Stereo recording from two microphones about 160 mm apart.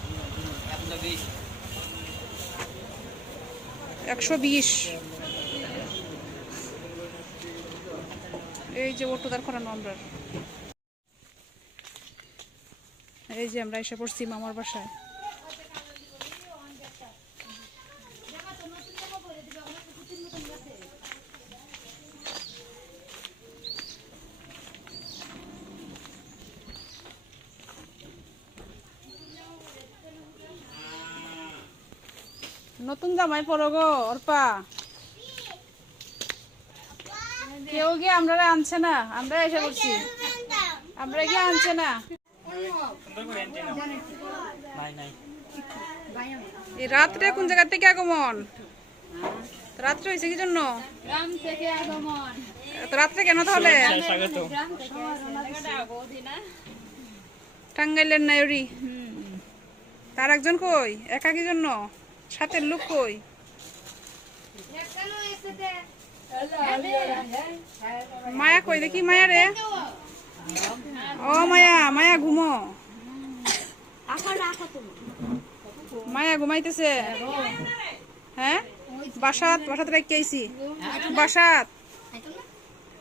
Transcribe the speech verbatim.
একশো বিশ। এই যে অটোদার করানো আমরা, এই যে আমরা এসে পড়ছি মামার বাসায়। নতুন জামাই পরো গো অর্পা, কেউ গিয়ে আমরা আনছে না, আমরা এসে করছি, আমরা গিয়ে আনছে না। এই রাত্রে কোন জায়গা থেকে আগমন? রাত্রে হয়েছে কি জন্য? গ্রাম থেকে আগমন। তো রাত্রে কেন তাহলে? টাঙ্গাইলের নায়রি। তার একজন কই? একা কি জন্য? সাথের লোক কই? মায়া কই দেখি, মায়া রে। ও মায়া, মায়া ঘুমো, মায়া ঘুমাইতেছে। হ্যাঁ বাসাত, বাসাত রেখে আইছি বাসাত।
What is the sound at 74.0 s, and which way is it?
A woman's voice, 5° left (ahead or behind).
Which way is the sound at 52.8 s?
5° left (ahead or behind).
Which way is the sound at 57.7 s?
Centre (ahead or behind).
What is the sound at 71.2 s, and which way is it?
Speech, 10° left (ahead or behind).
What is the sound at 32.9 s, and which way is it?
Speech, 15° left (ahead or behind).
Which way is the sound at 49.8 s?
5° left (ahead or behind).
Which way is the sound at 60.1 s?
10° left (ahead or behind).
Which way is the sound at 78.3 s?
10° left (ahead or behind).